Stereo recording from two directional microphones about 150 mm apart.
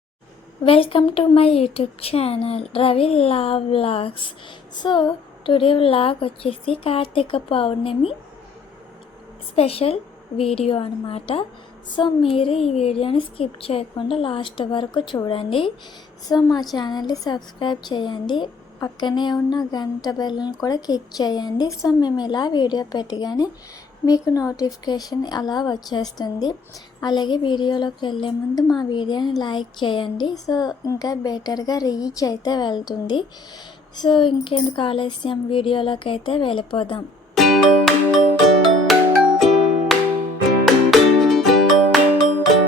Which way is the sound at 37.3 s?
Centre (ahead or behind).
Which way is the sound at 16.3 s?
25° left (ahead or behind).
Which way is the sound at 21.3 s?
25° left (ahead or behind).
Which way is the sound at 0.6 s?
40° left (ahead or behind).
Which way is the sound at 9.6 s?
40° left (ahead or behind).